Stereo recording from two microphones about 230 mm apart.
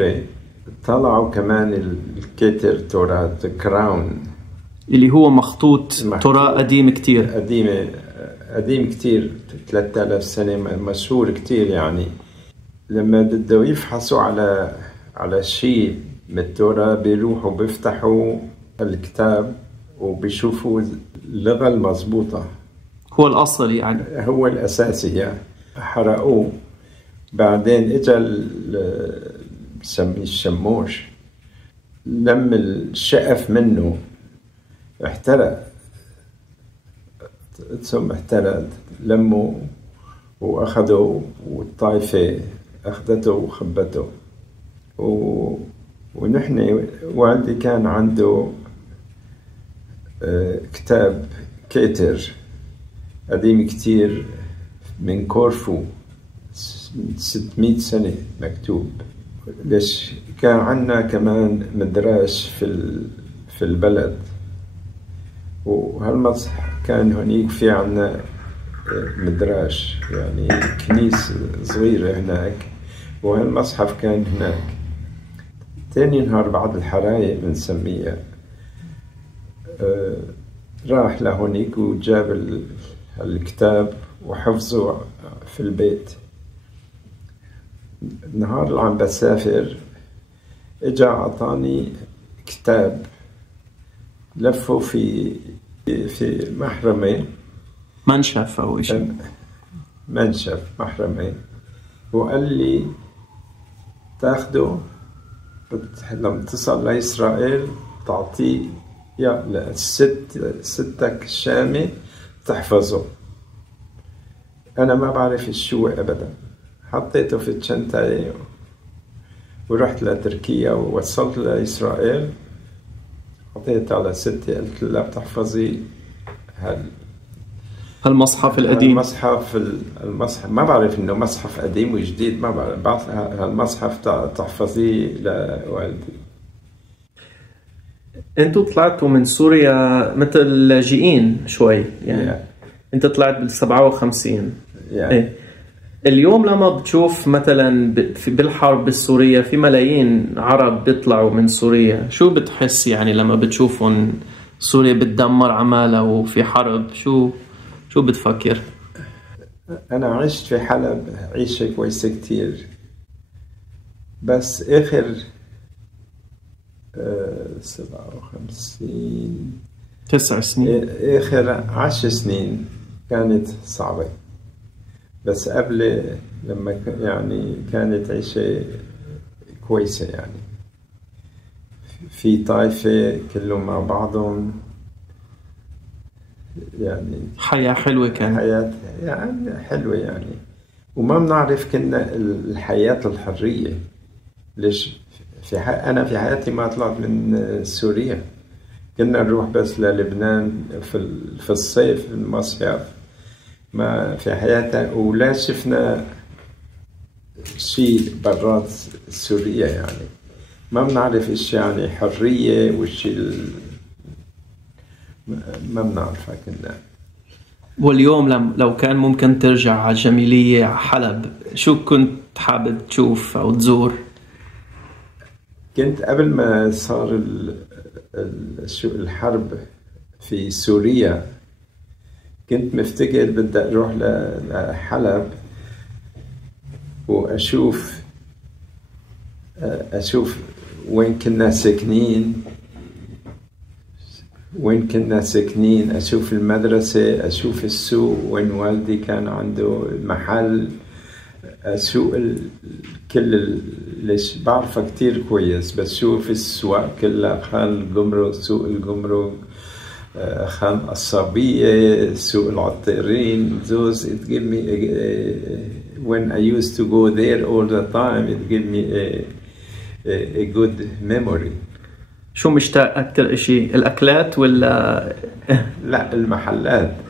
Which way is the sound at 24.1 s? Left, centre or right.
Centre.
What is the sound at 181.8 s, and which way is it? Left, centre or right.
Speech, centre.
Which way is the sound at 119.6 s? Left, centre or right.
Centre.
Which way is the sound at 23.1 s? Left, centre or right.
Right.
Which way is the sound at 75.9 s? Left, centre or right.
Centre.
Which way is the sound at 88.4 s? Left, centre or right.
Centre.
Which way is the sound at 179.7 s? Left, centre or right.
Centre.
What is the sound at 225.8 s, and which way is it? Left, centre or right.
Speech, centre.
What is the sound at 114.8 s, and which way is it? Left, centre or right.
Speech, centre.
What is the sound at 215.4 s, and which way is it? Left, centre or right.
Speech, centre.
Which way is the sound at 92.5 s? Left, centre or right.
Centre.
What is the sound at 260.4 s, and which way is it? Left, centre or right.
Speech, centre.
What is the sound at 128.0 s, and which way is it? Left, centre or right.
Speech, right.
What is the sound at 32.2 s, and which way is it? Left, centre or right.
Speech, centre.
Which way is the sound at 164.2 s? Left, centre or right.
Centre.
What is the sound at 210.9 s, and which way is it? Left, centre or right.
Speech, centre.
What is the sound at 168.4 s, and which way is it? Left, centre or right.
Speech, centre.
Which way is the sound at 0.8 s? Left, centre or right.
Centre.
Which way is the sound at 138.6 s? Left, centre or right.
Centre.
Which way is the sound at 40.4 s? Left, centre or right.
Centre.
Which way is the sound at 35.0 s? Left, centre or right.
Centre.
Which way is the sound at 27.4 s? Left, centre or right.
Centre.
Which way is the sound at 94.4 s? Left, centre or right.
Centre.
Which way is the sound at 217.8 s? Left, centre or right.
Right.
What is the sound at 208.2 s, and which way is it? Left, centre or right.
Speech, centre.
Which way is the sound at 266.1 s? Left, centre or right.
Centre.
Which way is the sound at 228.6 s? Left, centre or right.
Centre.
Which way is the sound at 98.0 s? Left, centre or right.
Right.